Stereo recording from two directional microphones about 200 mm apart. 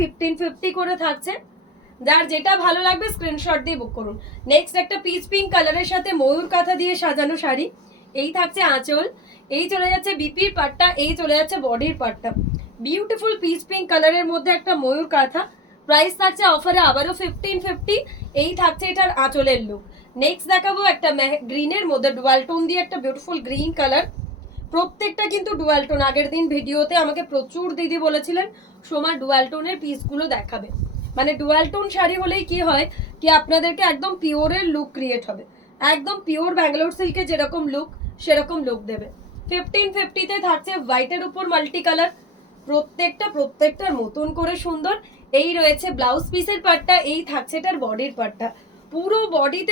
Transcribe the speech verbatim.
Fifteen fifty করে থাকছে। যার যেটা ভালো লাগবে স্ক্রিনশট দিয়ে বুক করুন। নেক্সট একটা পিচ পিঙ্ক কালারের সাথে ময়ূর কাঁথা দিয়ে সাজানো শাড়ি, এই থাকছে আঁচল, এই চলে যাচ্ছে বিপির পাটটা, এই চলে যাচ্ছে বডির পাটটা। বিউটিফুল পিচ পিঙ্ক কালারের মধ্যে একটা ময়ূর কাঁথা, প্রাইস থাকছে অফারে আবারও ফিফটিন ফিফটি। এই থাকছে এটার আঁচলের লুক। নেক্সট দেখাবো একটা গ্রিনের মধ্যে ডুয়াল টোন দিয়ে একটা বিউটিফুল গ্রিন কালার, প্রত্যেকটা কিন্তু ডুয়াল টোন। আগের দিন ভিডিওতে আমাকে প্রচুর দিদি বলেছিলেন সোমা ডুয়াল টোনের পিসগুলো দেখাবে, মানে ডুয়াল টোন শাড়ি হলেই কি হয় কি আপনাদেরকে একদম পিওরের লুক ক্রিয়েট হবে, একদম পিওর ব্যাঙ্গালোর সিল্কে যেরকম লুক সেরকম লুক দেবে। ফিফটিন ফিফটিতে থাকছে হোয়াইটের উপর মাল্টি কালার, প্রত্যেকটা প্রত্যেকটার মতন করে সুন্দর। এই রয়েছে ব্লাউজ পিসের পার্টটা, এই থাকছে এটার বডির পার্টটা। পুরো বডিতে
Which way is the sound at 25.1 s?
15° left (ahead or behind).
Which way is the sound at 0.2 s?
15° left (ahead or behind).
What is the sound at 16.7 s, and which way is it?
A woman's voice, 20° left (ahead or behind).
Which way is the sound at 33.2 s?
20° left (ahead or behind).